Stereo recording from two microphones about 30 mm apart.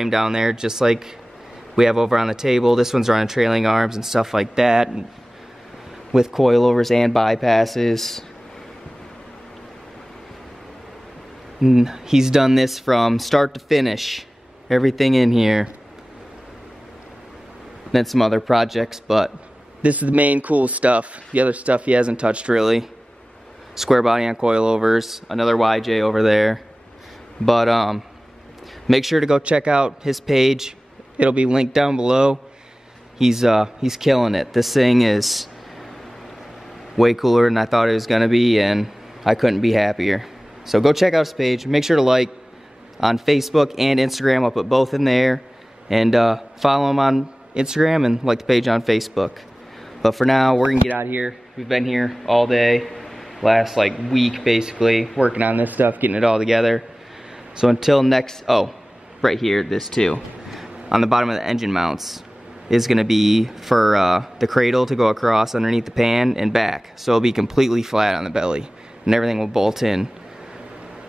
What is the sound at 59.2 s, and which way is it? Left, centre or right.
Speech, centre.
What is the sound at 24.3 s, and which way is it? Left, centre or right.
Speech, right.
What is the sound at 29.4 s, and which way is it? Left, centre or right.
Speech, right.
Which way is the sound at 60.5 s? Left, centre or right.
Centre.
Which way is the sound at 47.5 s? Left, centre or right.
Right.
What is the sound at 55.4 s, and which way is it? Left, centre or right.
Speech, right.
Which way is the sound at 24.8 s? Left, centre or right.
Centre.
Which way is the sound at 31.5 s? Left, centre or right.
Right.